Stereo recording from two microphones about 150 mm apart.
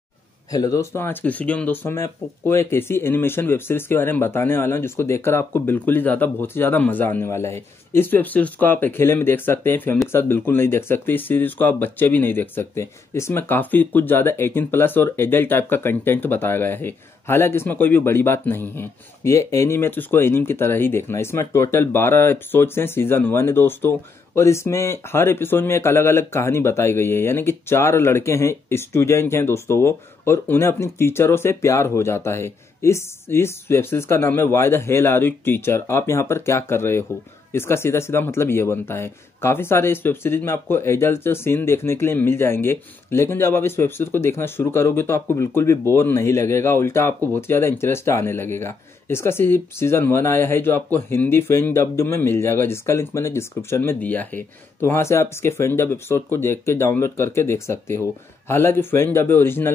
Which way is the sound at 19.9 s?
15° left (ahead or behind).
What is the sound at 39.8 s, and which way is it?
Speech, 15° left (ahead or behind).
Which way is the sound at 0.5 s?
25° left (ahead or behind).